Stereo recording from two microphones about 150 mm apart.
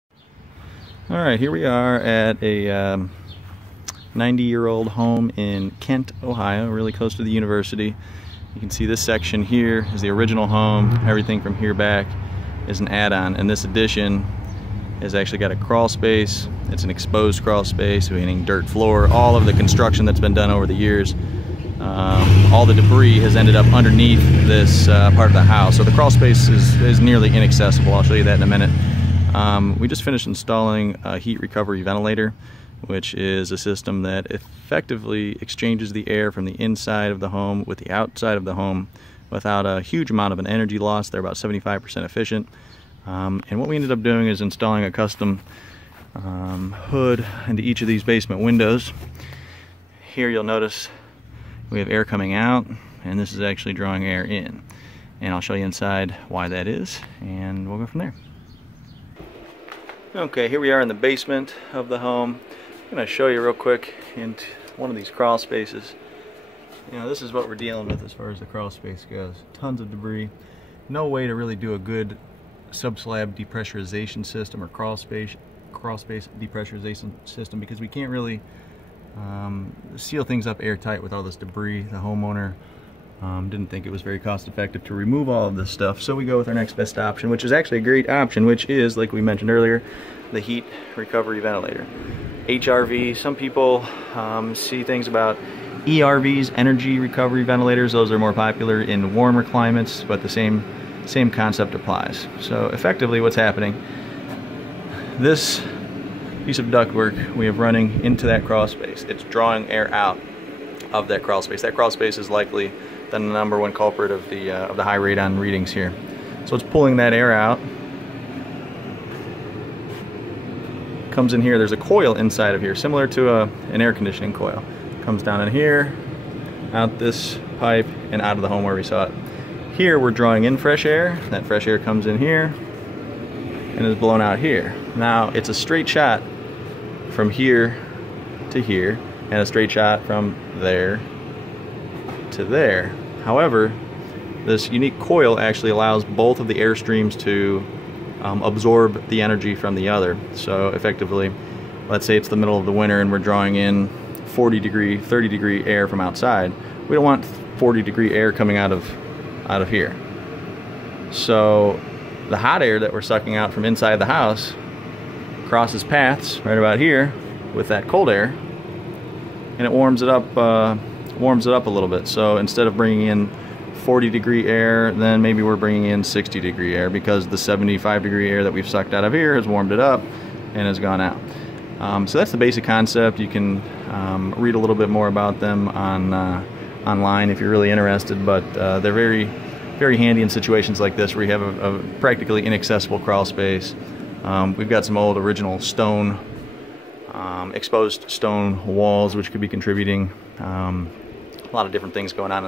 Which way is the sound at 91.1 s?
10° left (ahead or behind).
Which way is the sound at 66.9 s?
Centre (ahead or behind).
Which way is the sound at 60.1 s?
Centre (ahead or behind).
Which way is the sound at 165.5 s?
10° right (ahead or behind).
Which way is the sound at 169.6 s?
Centre (ahead or behind).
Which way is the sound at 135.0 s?
5° left (ahead or behind).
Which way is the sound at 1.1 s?
Centre (ahead or behind).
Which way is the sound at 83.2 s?
10° right (ahead or behind).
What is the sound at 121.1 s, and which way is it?
Speech, 5° right (ahead or behind).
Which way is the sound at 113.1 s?
Centre (ahead or behind).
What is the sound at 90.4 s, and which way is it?
Speech, centre (ahead or behind).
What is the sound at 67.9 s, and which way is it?
Speech, 15° left (ahead or behind).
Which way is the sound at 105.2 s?
Centre (ahead or behind).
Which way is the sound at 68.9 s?
25° left (ahead or behind).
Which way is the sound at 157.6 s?
Centre (ahead or behind).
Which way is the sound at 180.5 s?
Centre (ahead or behind).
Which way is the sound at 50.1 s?
5° right (ahead or behind).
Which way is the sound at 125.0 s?
20° right (ahead or behind).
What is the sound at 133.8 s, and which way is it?
Speech, 5° left (ahead or behind).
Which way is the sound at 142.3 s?
Centre (ahead or behind).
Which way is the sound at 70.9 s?
10° right (ahead or behind).